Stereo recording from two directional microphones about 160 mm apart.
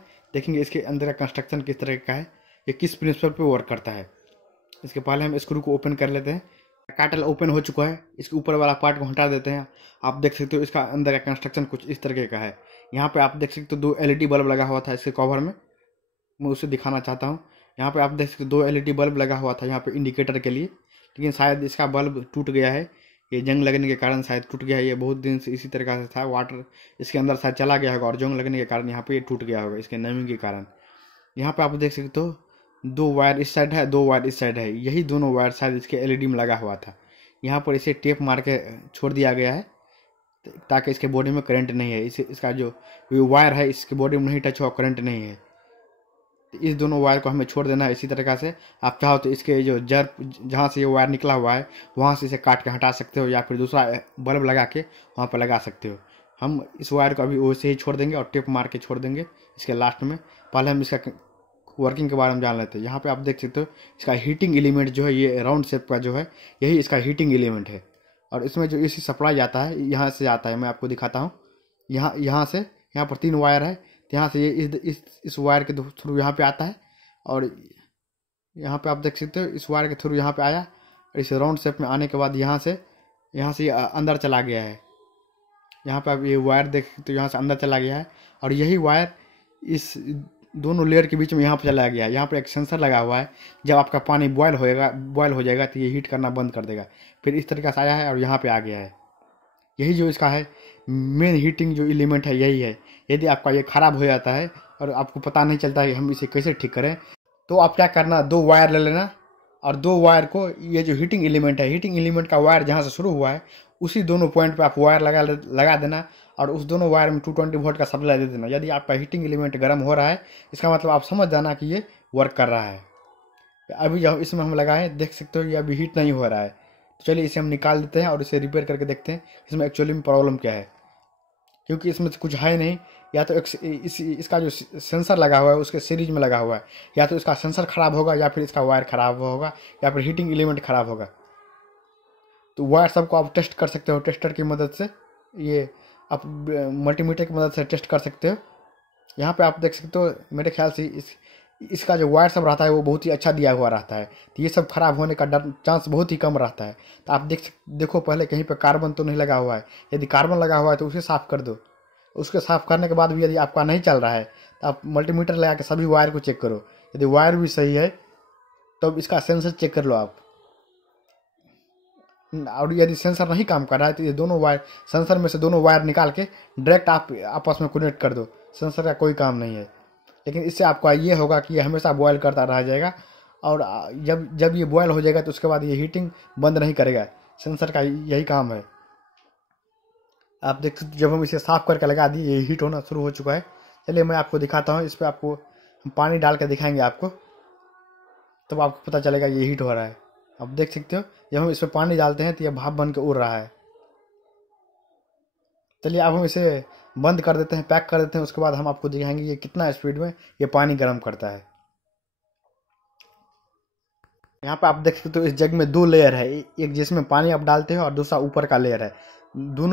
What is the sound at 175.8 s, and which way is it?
Speech, 30° left (ahead or behind).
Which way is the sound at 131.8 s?
35° left (ahead or behind).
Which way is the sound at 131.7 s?
35° left (ahead or behind).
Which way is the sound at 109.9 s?
35° left (ahead or behind).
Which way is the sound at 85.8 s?
35° left (ahead or behind).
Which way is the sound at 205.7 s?
30° left (ahead or behind).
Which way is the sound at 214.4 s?
25° left (ahead or behind).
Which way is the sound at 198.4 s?
30° left (ahead or behind).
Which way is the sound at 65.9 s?
35° left (ahead or behind).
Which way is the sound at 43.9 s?
35° left (ahead or behind).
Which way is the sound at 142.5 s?
30° left (ahead or behind).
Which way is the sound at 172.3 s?
30° left (ahead or behind).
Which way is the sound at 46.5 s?
35° left (ahead or behind).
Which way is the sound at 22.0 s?
40° left (ahead or behind).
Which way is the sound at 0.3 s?
45° left (ahead or behind).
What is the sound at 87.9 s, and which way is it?
Speech, 35° left (ahead or behind).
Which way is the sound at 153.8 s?
35° left (ahead or behind).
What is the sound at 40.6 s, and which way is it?
Speech, 35° left (ahead or behind).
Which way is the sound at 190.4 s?
25° left (ahead or behind).